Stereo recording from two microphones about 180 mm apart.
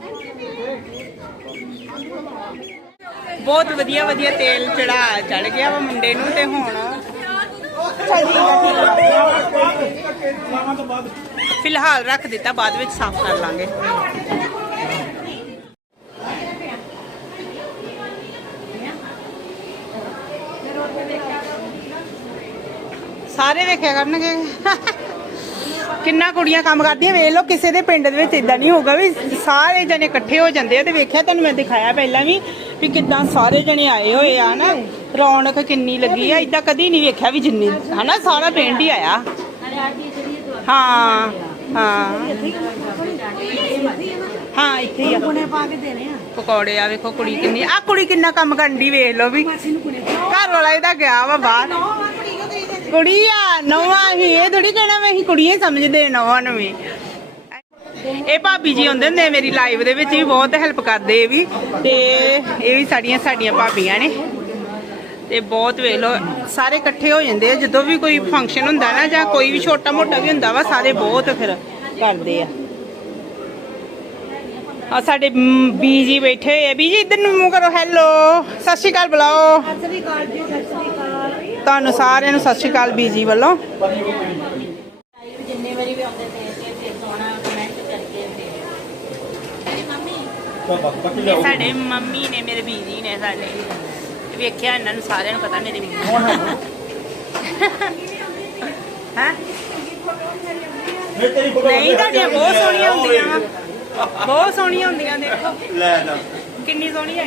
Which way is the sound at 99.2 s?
15° right (ahead or behind).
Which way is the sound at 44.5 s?
5° left (ahead or behind).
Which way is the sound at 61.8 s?
30° right (ahead or behind).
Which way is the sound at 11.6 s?
Centre (ahead or behind).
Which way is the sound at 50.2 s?
25° right (ahead or behind).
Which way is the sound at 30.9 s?
20° right (ahead or behind).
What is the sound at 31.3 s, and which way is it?
A woman's voice, 45° right (ahead or behind).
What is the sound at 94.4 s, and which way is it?
Speech, centre (ahead or behind).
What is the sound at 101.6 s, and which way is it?
Speech, 10° right (ahead or behind).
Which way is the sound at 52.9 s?
25° right (ahead or behind).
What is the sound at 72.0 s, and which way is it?
Speech, 35° right (ahead or behind).